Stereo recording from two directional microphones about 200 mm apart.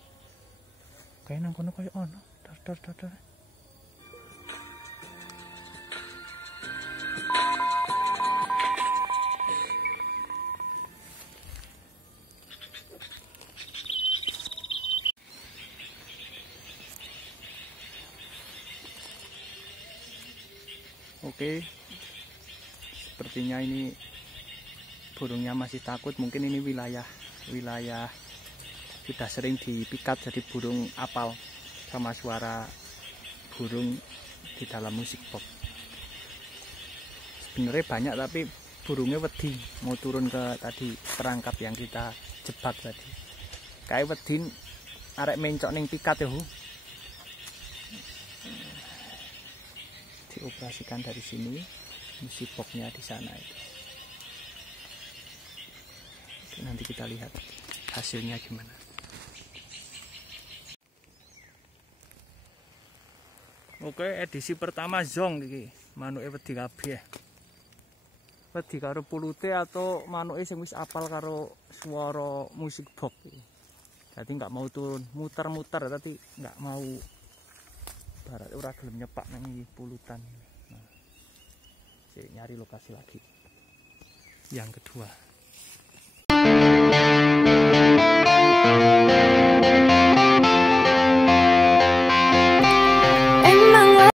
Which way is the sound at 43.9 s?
15° left (ahead or behind).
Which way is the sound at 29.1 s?
5° left (ahead or behind).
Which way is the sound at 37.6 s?
5° left (ahead or behind).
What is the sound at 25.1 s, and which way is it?
Speech, 5° left (ahead or behind).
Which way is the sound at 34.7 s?
5° left (ahead or behind).